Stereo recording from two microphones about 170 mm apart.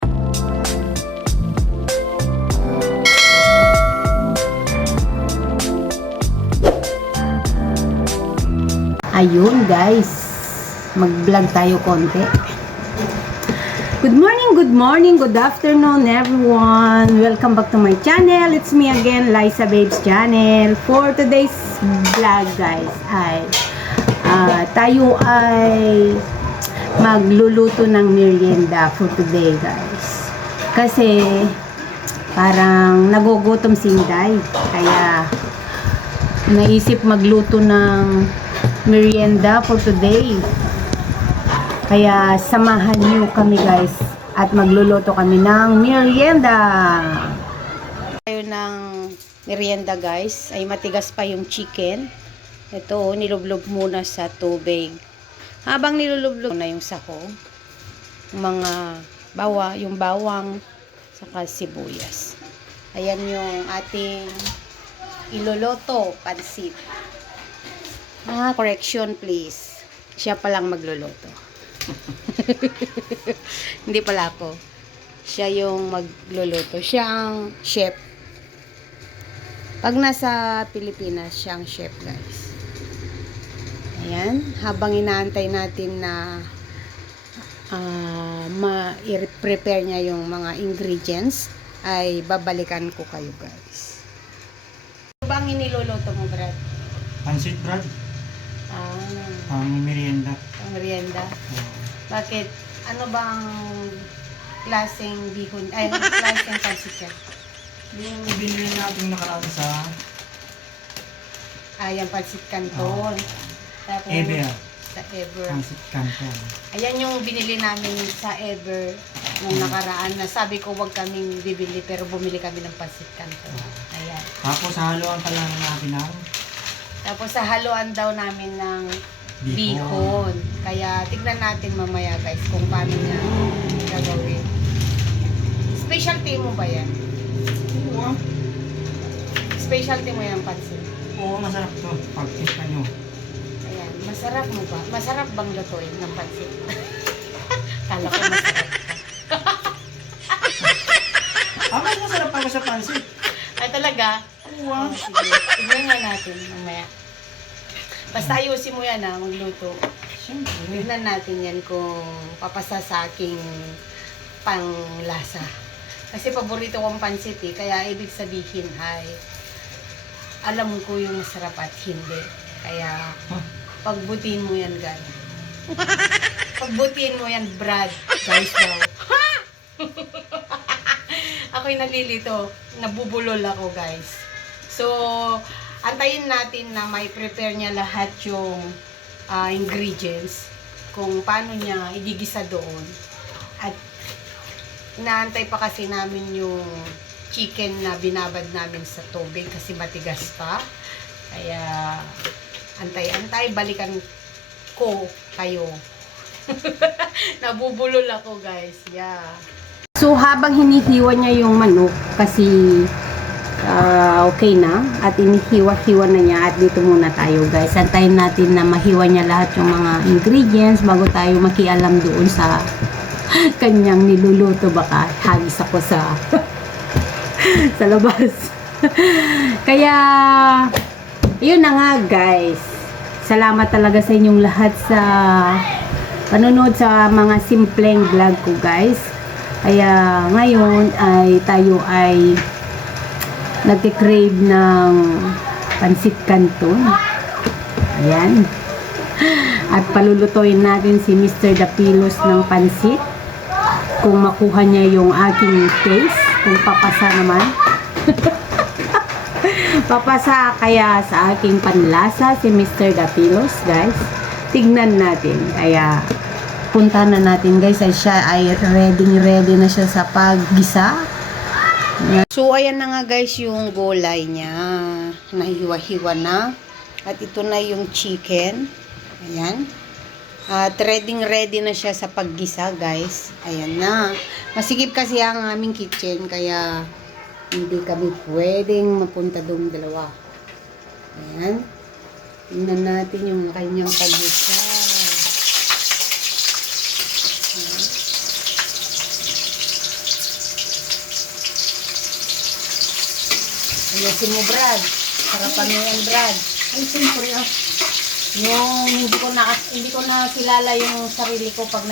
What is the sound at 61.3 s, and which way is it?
Speech, 15° right (ahead or behind).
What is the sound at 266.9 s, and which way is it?
Speech, 5° right (ahead or behind).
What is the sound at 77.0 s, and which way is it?
A woman's voice, 10° right (ahead or behind).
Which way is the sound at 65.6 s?
15° right (ahead or behind).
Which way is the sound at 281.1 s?
5° right (ahead or behind).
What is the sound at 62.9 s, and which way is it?
Speech, 15° right (ahead or behind).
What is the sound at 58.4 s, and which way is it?
Speech, 10° right (ahead or behind).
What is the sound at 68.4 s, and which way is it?
Speech, 20° right (ahead or behind).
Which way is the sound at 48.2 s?
10° right (ahead or behind).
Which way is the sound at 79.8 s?
20° right (ahead or behind).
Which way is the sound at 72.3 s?
15° right (ahead or behind).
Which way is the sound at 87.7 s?
30° right (ahead or behind).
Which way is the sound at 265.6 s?
Centre (ahead or behind).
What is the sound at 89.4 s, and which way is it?
A woman's voice, 15° right (ahead or behind).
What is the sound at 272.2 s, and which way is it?
Speech, 5° right (ahead or behind).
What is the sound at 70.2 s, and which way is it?
Speech, 15° right (ahead or behind).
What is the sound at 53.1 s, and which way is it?
Speech, 5° right (ahead or behind).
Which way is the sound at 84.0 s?
20° right (ahead or behind).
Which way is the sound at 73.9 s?
5° right (ahead or behind).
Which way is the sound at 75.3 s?
10° right (ahead or behind).